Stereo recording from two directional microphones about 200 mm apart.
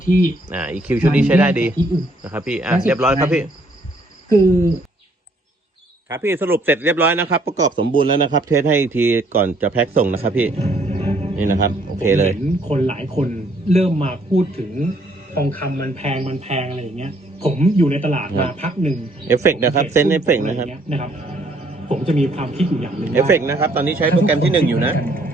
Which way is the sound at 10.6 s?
30° right (ahead or behind).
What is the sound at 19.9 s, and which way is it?
A man's voice, 15° right (ahead or behind).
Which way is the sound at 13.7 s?
30° right (ahead or behind).